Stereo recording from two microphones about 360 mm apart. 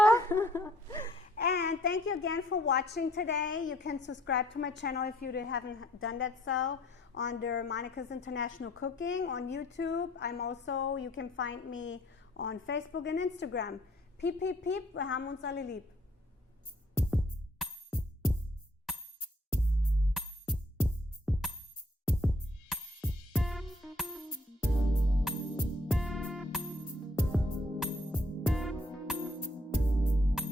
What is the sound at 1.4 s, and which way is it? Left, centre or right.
A woman's voice, left.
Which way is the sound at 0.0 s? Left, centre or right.
Centre.